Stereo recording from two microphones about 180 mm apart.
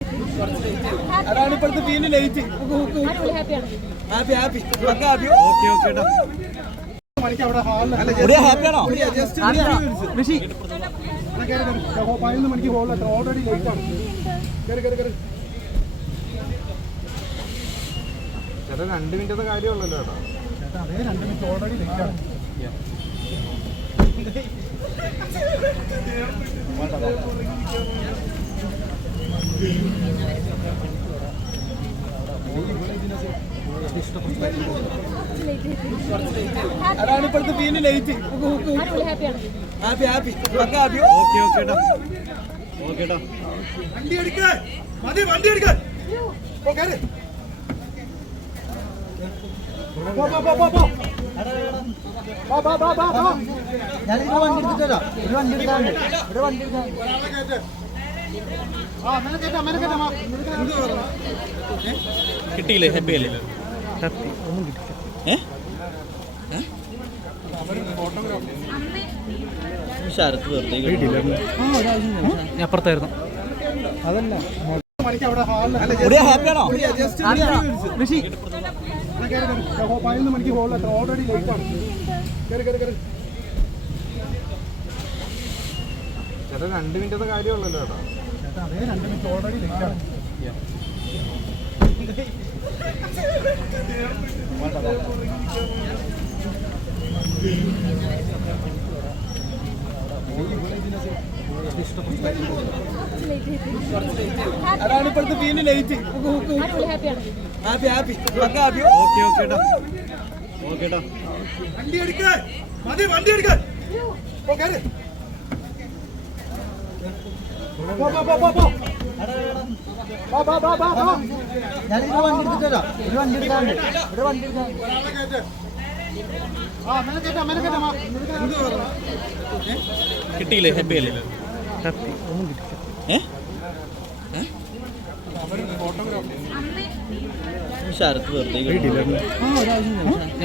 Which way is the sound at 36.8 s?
25° right (ahead or behind).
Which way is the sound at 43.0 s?
50° right (ahead or behind).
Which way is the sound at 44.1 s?
90° right.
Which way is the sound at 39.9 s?
50° right (ahead or behind).